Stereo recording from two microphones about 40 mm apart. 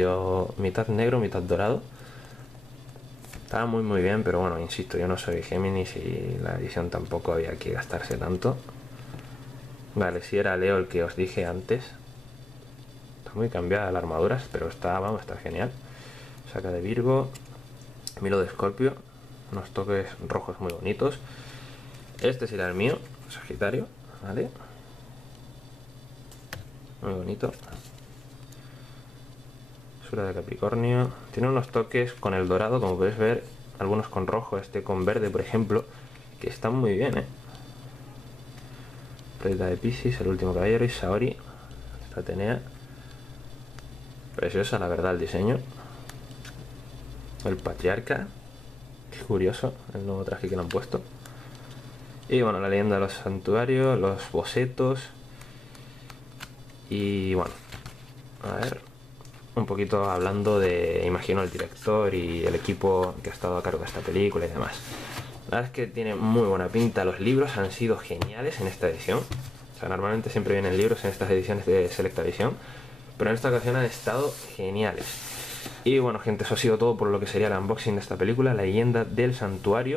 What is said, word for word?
Yo, mitad negro, mitad dorado. Estaba muy muy bien, pero bueno, insisto, yo no soy Géminis y la edición tampoco había que gastarse tanto. Vale, si era Leo el que os dije antes. Está muy cambiada la armadura, pero está, vamos, está genial. Saca de Virgo, Milo de Escorpio, unos toques rojos muy bonitos. Este será el mío, Sagitario, vale. Muy bonito. Sura de Capricornio. Tiene unos toques con el dorado, como podéis ver, algunos con rojo, este con verde, por ejemplo, que están muy bien, ¿eh? Planeta de Piscis, el último caballero, y Saori, Atenea. Preciosa, la verdad, el diseño. El patriarca. Qué curioso el nuevo traje que le han puesto. Y bueno, la leyenda de los santuarios, los bocetos. Y bueno, a ver, un poquito hablando de, imagino, el director y el equipo que ha estado a cargo de esta película y demás. La verdad es que tiene muy buena pinta. Los libros han sido geniales en esta edición. O sea, normalmente siempre vienen libros en estas ediciones de Selecta Edición, pero en esta ocasión han estado geniales. Y bueno, gente, eso ha sido todo por lo que sería el unboxing de esta película, La leyenda del santuario.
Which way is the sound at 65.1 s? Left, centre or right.
Centre.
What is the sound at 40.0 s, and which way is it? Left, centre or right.
Speech, centre.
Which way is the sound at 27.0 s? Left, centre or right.
Centre.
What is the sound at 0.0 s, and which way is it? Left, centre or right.
Speech, centre.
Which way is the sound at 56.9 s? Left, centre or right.
Centre.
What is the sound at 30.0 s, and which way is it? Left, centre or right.
Speech, centre.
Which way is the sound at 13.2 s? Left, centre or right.
Centre.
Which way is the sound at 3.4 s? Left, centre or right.
Centre.